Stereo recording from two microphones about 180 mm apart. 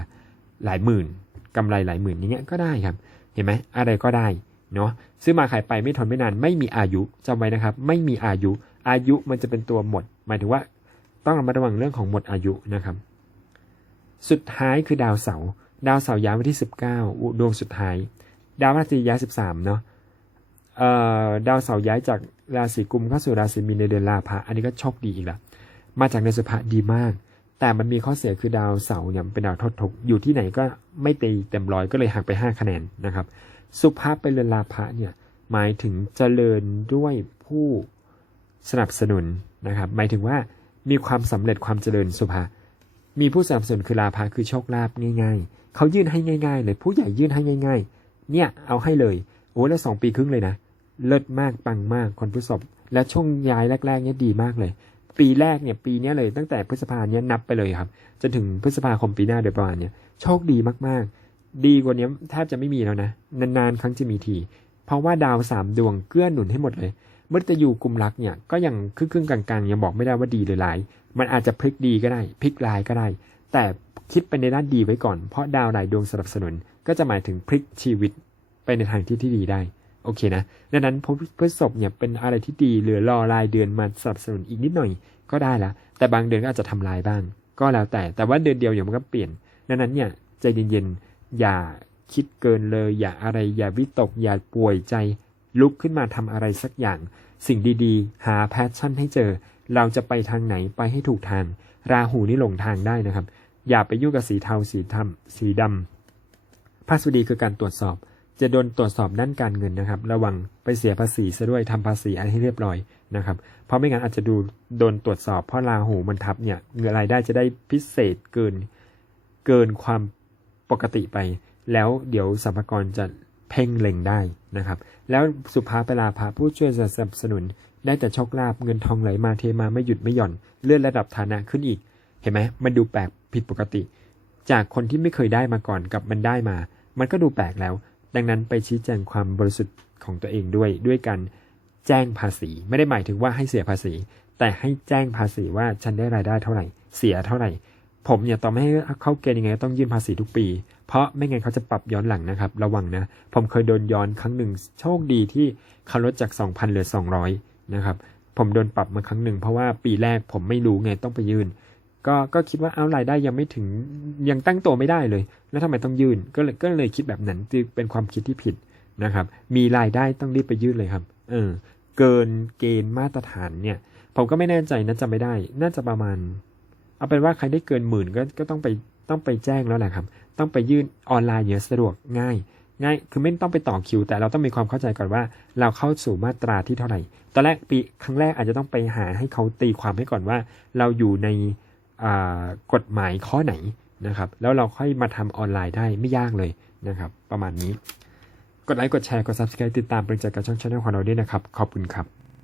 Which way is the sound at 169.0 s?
Centre (ahead or behind).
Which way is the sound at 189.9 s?
Centre (ahead or behind).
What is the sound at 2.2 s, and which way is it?
Speech, 15° left (ahead or behind).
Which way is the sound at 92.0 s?
25° left (ahead or behind).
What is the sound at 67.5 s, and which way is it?
Speech, 25° left (ahead or behind).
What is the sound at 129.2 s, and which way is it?
Speech, 15° left (ahead or behind).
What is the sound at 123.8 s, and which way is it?
Speech, 15° left (ahead or behind).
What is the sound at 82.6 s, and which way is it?
Speech, centre (ahead or behind).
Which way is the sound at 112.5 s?
Centre (ahead or behind).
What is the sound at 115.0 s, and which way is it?
Speech, 15° left (ahead or behind).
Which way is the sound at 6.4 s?
Centre (ahead or behind).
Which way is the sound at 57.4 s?
Centre (ahead or behind).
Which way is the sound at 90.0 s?
15° left (ahead or behind).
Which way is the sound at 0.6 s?
Centre (ahead or behind).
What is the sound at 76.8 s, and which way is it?
Speech, 15° left (ahead or behind).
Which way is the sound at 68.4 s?
5° left (ahead or behind).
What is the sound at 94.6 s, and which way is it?
Speech, 10° left (ahead or behind).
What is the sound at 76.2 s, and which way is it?
Speech, 5° left (ahead or behind).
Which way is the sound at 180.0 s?
5° left (ahead or behind).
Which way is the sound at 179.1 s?
10° left (ahead or behind).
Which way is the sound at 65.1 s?
15° left (ahead or behind).